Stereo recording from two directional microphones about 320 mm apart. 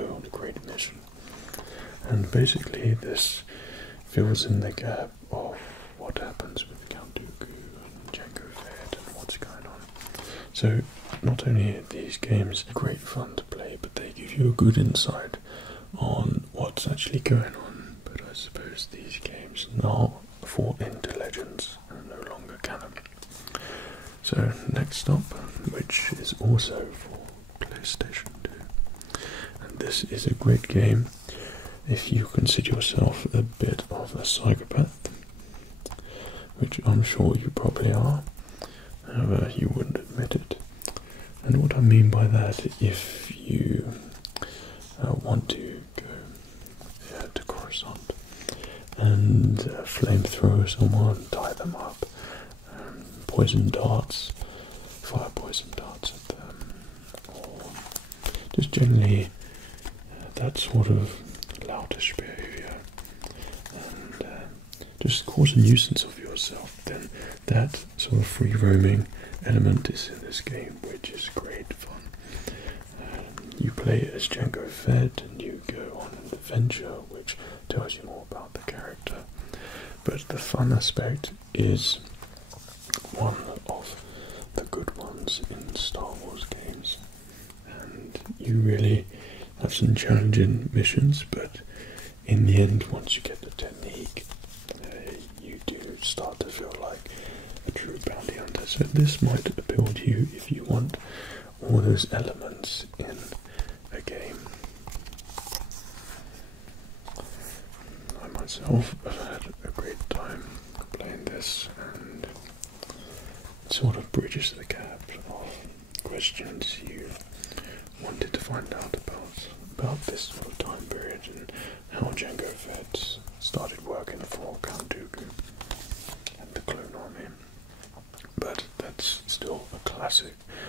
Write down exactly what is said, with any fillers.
on the Great Mission. And basically this fills in the gap of what happens with Count Dooku and Jango Fett and what's going on. So not only are these games great fun to play, but they give you a good insight on what's actually going on. But I suppose these games now fall into Legends and no longer canon. So next up, which is also for PlayStation two, and this is a great game if you consider yourself a bit of a psychopath, which I'm sure you probably are, however you wouldn't admit it. And what I mean by that, if you uh, want to go yeah, to Coruscant and uh, flamethrower someone, tie them up, um, poison darts, fire poison darts at them, or just generally uh, that sort of loutish behaviour, and uh, just cause a nuisance of yourself, then that sort of free roaming element is in this game, which is great fun. Uh, you play as Jango Fett and you go on an adventure which tells you more about the character, but the fun aspect is one of the good ones in Star Wars games, and you really have some challenging missions, but in the end, once you get the technique, uh, you do start to feel like a true bounty hunter. So this might appeal to you if you want all those elements in a game. I myself have had a great time playing this, and it sort of bridges the gap of questions you wanted to find out about about this sort of time period and how Jango Fett started working for Count Dooku and the Clone Army. But that's still a classic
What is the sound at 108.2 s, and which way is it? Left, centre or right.
Whispering, centre.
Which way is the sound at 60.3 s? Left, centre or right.
Right.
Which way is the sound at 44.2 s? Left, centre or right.
Centre.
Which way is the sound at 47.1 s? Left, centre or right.
Centre.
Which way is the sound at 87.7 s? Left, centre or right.
Right.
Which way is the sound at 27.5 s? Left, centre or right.
Right.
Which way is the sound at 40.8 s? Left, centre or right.
Left.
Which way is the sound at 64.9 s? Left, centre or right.
Centre.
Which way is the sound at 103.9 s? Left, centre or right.
Centre.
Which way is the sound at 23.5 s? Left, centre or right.
Centre.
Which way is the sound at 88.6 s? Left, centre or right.
Centre.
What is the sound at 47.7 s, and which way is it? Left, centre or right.
Whispering, centre.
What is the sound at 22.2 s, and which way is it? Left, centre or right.
Whispering, centre.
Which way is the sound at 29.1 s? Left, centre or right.
Right.